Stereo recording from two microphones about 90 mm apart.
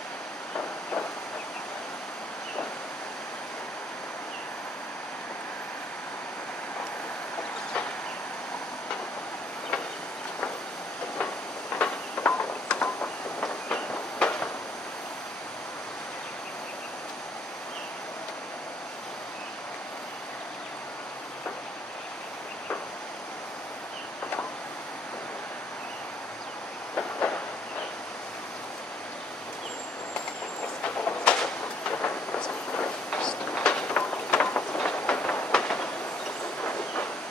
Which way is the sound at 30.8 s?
15° left (ahead or behind).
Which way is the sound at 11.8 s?
20° left (ahead or behind).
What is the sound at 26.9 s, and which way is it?
Train, 20° left (ahead or behind).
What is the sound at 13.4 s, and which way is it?
Train, 15° left (ahead or behind).